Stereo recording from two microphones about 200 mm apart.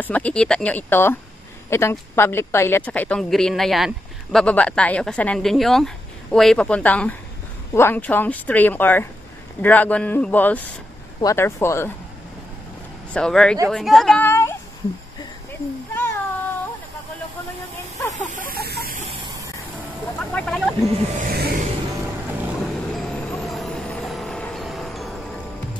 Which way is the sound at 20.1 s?
5° left (ahead or behind).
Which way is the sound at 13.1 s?
5° left (ahead or behind).